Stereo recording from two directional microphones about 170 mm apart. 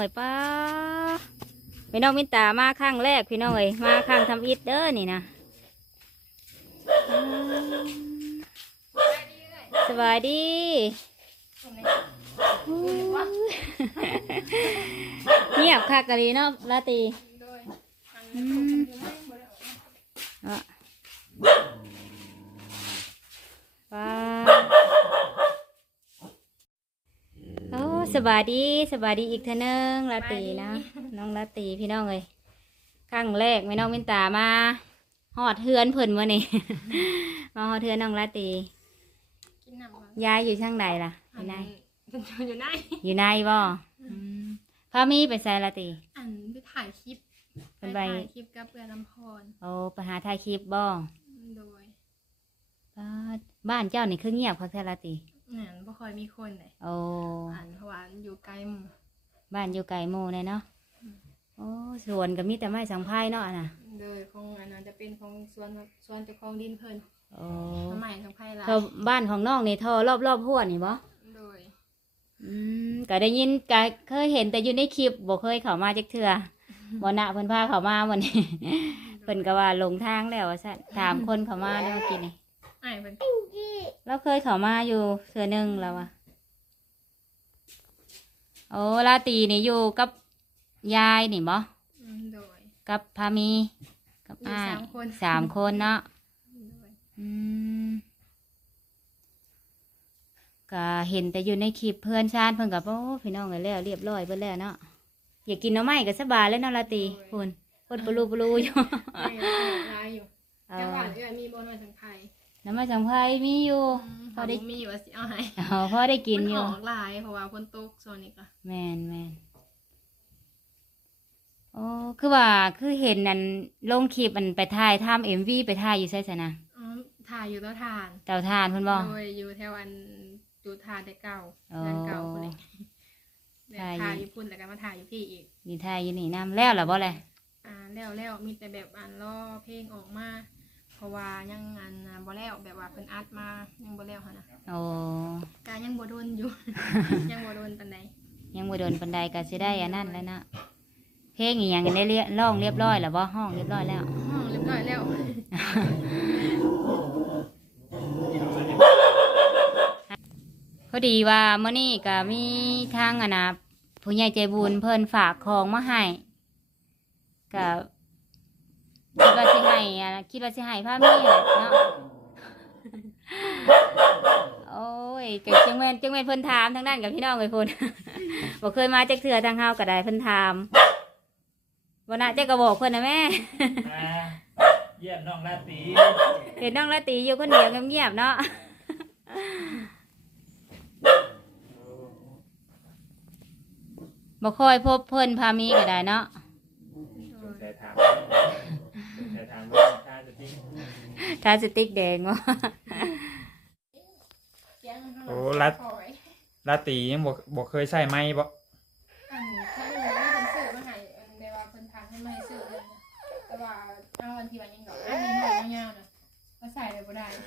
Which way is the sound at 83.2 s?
35° left (ahead or behind).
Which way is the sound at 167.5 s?
Centre (ahead or behind).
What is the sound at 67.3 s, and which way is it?
A woman's voice, 15° right (ahead or behind).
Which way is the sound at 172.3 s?
5° left (ahead or behind).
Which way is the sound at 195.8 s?
5° left (ahead or behind).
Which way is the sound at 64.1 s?
50° right (ahead or behind).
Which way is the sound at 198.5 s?
Centre (ahead or behind).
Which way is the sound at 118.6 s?
10° left (ahead or behind).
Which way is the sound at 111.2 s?
40° right (ahead or behind).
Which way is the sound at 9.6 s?
5° right (ahead or behind).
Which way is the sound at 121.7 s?
10° left (ahead or behind).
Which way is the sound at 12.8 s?
Centre (ahead or behind).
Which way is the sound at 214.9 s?
50° right (ahead or behind).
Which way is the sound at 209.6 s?
30° right (ahead or behind).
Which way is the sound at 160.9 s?
5° left (ahead or behind).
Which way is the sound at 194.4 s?
Centre (ahead or behind).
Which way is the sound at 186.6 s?
10° right (ahead or behind).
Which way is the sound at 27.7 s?
Centre (ahead or behind).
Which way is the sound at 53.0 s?
5° right (ahead or behind).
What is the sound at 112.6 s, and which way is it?
A woman's voice, 30° right (ahead or behind).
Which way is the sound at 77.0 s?
5° left (ahead or behind).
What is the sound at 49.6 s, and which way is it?
Speech, 10° right (ahead or behind).